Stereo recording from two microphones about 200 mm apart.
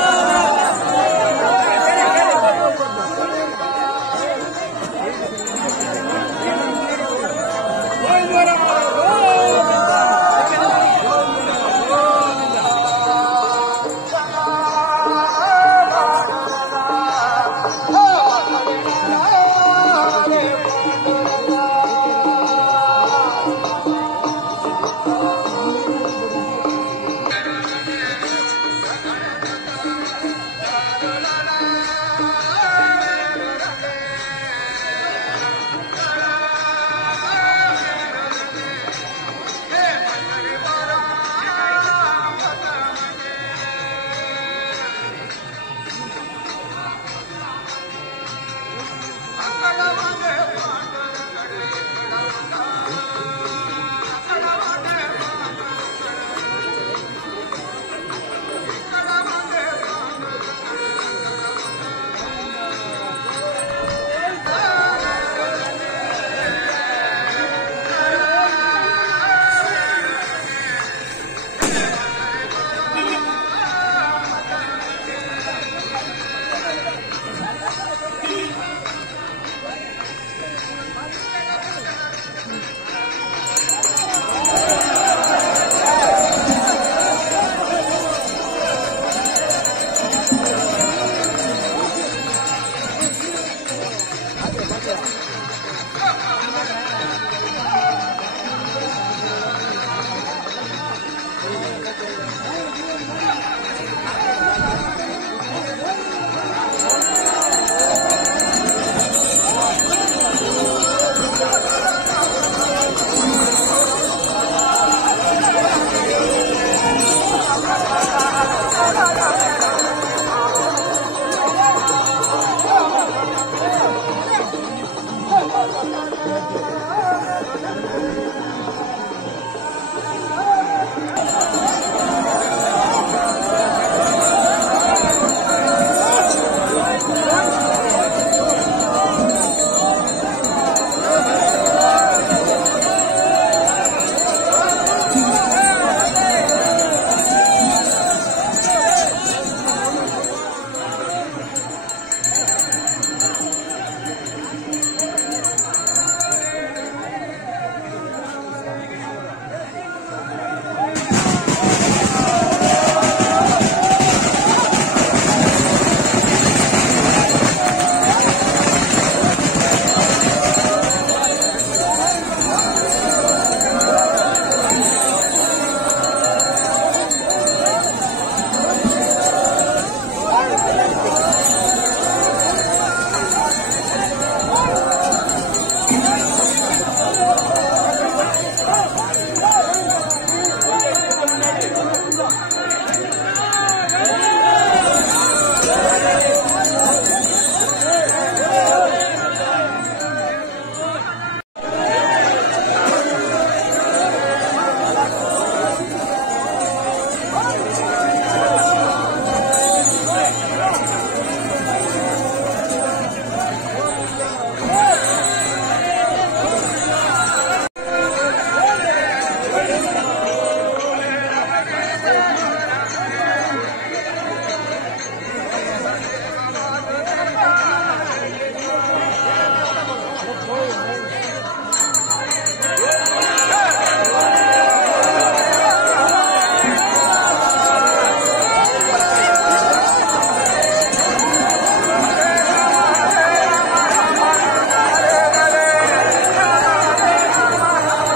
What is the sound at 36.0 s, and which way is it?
Music, 60° left (ahead or behind).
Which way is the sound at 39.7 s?
60° left (ahead or behind).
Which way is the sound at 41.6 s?
65° left (ahead or behind).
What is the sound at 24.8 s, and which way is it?
Music, 20° left (ahead or behind).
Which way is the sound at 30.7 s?
55° left (ahead or behind).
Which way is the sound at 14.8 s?
15° right (ahead or behind).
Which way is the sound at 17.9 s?
20° left (ahead or behind).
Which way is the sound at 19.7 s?
25° left (ahead or behind).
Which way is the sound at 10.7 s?
30° right (ahead or behind).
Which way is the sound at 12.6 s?
30° right (ahead or behind).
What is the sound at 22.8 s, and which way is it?
Music, 25° left (ahead or behind).